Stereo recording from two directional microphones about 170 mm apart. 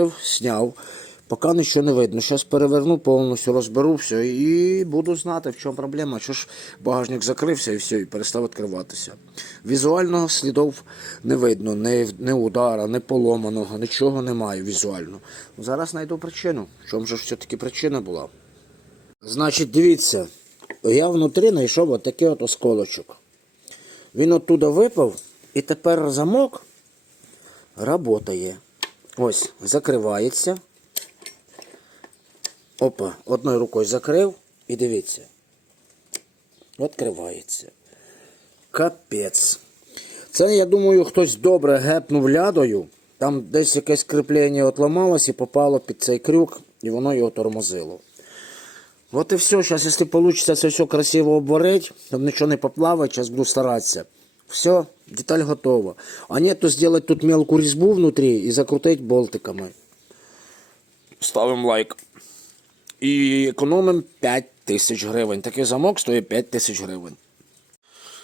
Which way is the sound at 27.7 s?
25° left (ahead or behind).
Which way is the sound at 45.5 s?
25° left (ahead or behind).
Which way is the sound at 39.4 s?
30° left (ahead or behind).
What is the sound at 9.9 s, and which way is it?
A man's voice, centre (ahead or behind).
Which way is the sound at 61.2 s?
5° left (ahead or behind).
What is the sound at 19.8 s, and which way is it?
Speech, 15° left (ahead or behind).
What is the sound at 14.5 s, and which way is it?
Speech, 35° left (ahead or behind).